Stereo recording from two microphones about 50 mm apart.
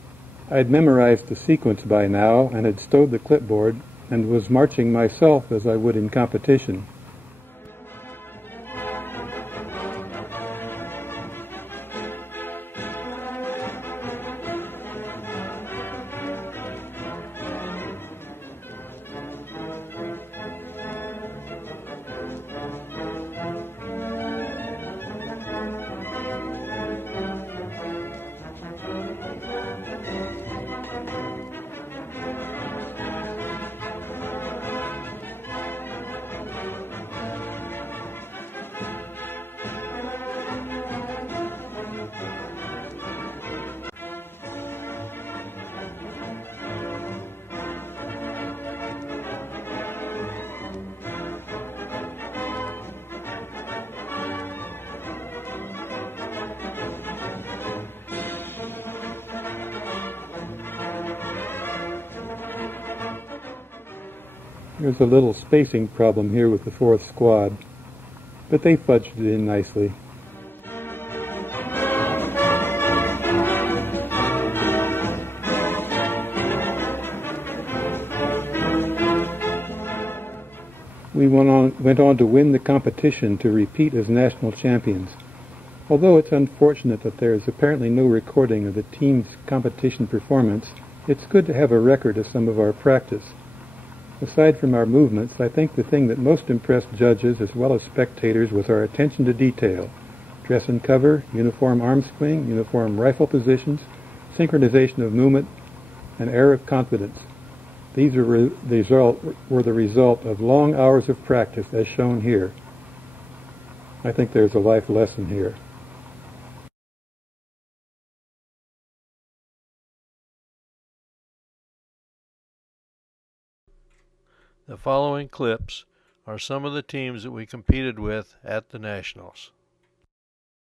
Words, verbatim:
I'd memorized the sequence by now and had stowed the clipboard and was marching myself as I would in competition. There's a little spacing problem here with the fourth squad, but they fudged it in nicely. We went on, went on to win the competition to repeat as national champions, although it's unfortunate that there is apparently no recording of the team's competition performance. It's good to have a record of some of our practice. Aside from our movements, I think the thing that most impressed judges as well as spectators was our attention to detail. Dress and cover, uniform arm swing, uniform rifle positions, synchronization of movement, and air of confidence. These are re the result, were the result of long hours of practice as shown here. I think there's a life lesson here. The following clips are some of the teams that we competed with at the Nationals.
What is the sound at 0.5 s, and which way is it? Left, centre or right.
Speech, right.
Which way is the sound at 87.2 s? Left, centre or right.
Right.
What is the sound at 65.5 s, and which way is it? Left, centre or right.
Speech, right.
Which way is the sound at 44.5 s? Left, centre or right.
Left.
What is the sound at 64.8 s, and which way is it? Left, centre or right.
Speech, right.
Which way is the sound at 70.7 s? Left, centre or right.
Left.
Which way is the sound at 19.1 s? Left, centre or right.
Left.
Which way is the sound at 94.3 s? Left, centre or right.
Right.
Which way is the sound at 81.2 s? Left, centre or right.
Right.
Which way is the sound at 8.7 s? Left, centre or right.
Left.